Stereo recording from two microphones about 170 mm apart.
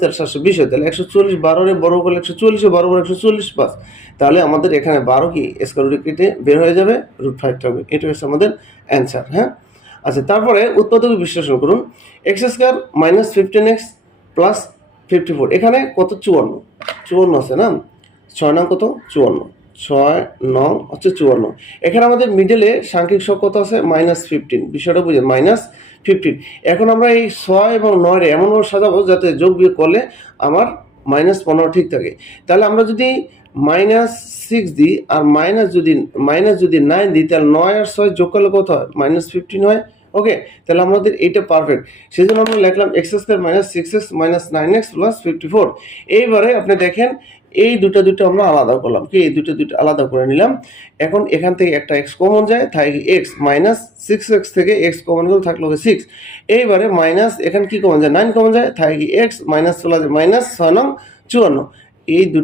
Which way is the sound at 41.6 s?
45° left (ahead or behind).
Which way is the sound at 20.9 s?
45° left (ahead or behind).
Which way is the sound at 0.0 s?
45° left (ahead or behind).